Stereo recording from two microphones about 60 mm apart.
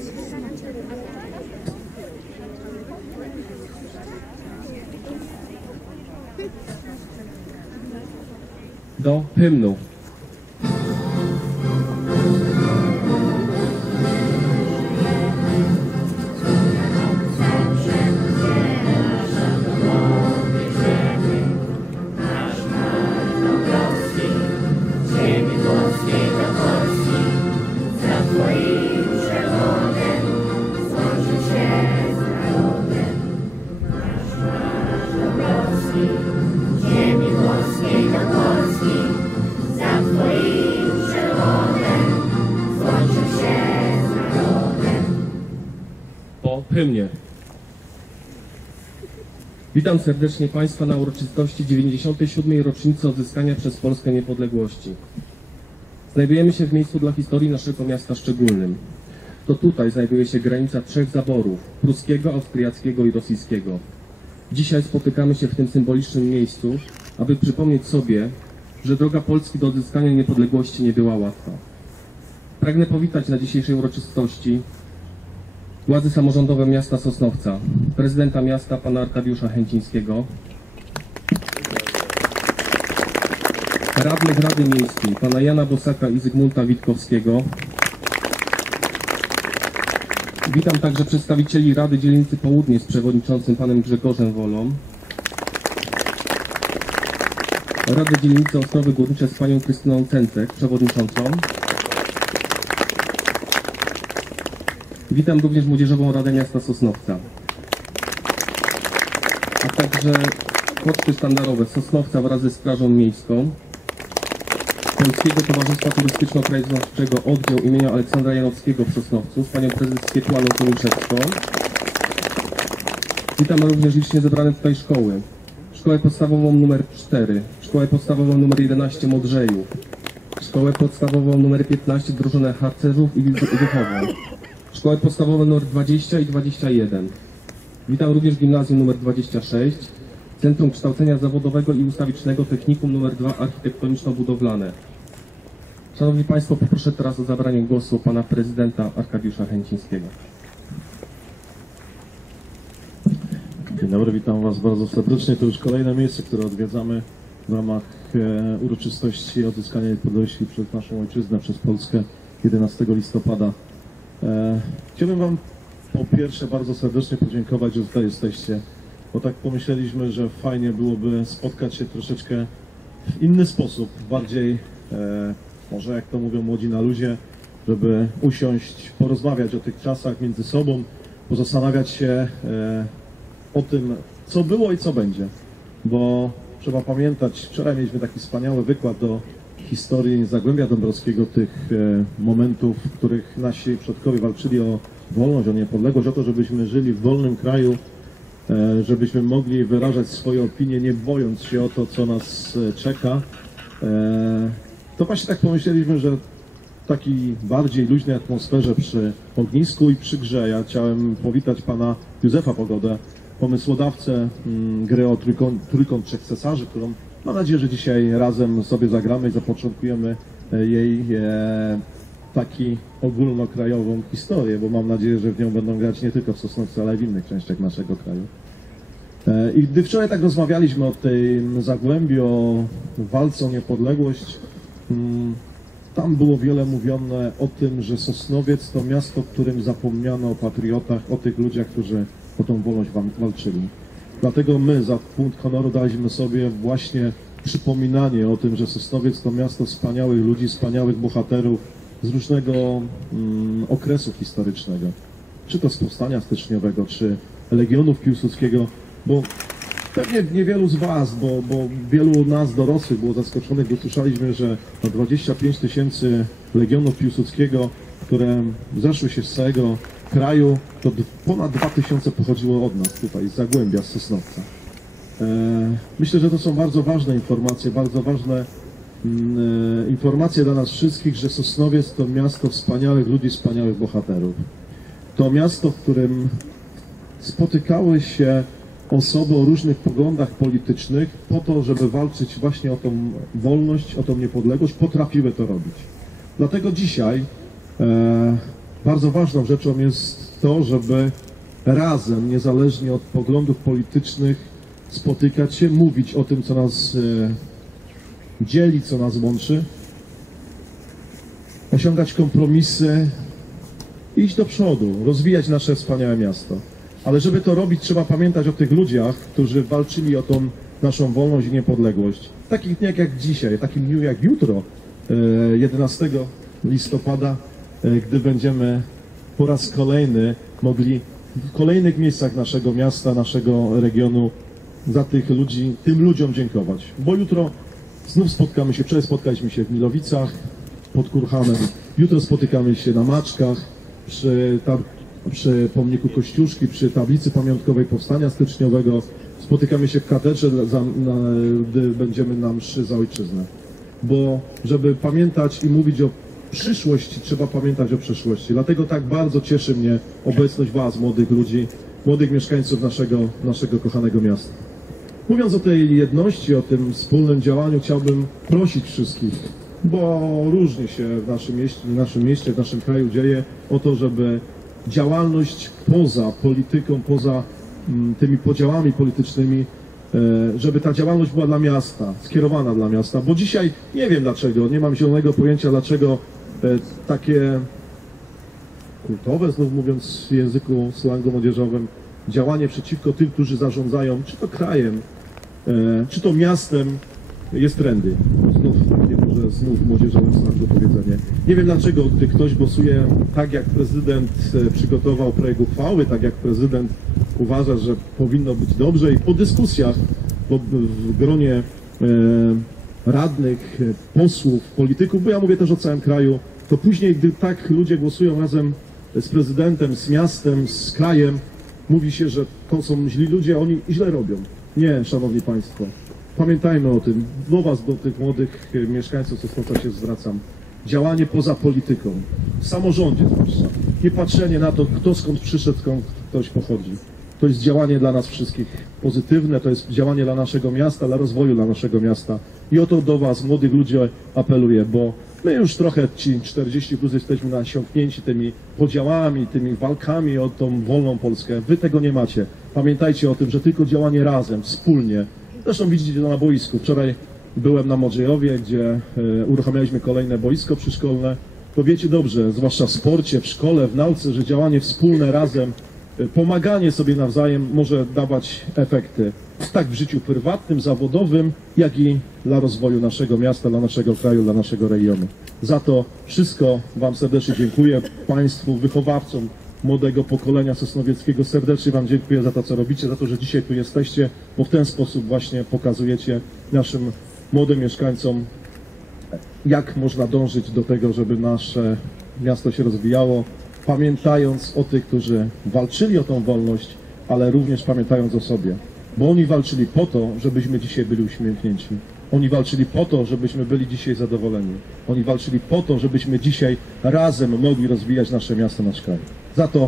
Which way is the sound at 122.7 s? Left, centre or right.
Left.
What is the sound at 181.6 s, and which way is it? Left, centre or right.
Speech, centre.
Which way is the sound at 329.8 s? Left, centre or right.
Centre.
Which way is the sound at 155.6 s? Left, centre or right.
Centre.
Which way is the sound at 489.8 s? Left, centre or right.
Centre.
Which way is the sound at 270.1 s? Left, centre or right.
Centre.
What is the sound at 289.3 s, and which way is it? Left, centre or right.
Speech, left.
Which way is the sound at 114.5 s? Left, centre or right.
Left.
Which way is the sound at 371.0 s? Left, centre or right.
Centre.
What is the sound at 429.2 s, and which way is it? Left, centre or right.
Speech, left.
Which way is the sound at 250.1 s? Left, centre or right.
Centre.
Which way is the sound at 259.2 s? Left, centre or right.
Left.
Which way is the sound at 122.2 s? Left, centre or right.
Left.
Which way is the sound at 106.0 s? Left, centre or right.
Centre.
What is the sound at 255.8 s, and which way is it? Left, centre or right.
Speech, left.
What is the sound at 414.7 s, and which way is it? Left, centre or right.
Speech, centre.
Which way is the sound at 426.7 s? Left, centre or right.
Centre.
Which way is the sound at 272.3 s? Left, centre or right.
Centre.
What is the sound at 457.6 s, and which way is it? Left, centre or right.
A man's voice, centre.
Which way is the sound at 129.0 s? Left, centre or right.
Left.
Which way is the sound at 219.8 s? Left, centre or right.
Centre.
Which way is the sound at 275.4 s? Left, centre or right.
Centre.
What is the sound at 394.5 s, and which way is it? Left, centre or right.
Speech, centre.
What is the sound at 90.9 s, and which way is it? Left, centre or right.
A man's voice, left.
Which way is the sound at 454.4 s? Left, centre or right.
Centre.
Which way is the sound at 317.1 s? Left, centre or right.
Centre.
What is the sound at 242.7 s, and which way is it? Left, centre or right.
Speech, left.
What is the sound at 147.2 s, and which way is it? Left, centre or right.
A man's voice, centre.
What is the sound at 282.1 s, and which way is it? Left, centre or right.
Speech, centre.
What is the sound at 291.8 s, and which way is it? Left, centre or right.
Speech, centre.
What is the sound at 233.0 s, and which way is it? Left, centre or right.
A man's voice, left.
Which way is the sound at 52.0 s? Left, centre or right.
Left.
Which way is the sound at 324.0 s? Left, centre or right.
Centre.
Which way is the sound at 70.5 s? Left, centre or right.
Left.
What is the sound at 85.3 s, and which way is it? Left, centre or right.
Speech, left.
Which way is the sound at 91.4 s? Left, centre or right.
Left.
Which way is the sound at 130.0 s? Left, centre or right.
Left.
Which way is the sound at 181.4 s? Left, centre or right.
Left.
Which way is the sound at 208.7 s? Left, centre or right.
Left.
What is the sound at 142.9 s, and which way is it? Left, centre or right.
A man's voice, centre.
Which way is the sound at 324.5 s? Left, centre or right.
Left.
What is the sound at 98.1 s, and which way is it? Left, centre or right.
Speech, left.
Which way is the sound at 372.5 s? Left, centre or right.
Centre.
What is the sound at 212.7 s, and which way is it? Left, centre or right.
A man's voice, left.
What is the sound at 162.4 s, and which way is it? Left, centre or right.
Speech, left.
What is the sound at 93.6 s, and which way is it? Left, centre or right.
A man's voice, left.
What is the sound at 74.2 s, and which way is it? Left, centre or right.
Speech, left.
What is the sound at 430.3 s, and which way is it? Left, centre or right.
Speech, left.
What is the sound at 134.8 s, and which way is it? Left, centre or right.
A man's voice, left.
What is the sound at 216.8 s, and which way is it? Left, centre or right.
A man's voice, centre.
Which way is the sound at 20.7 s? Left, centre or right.
Centre.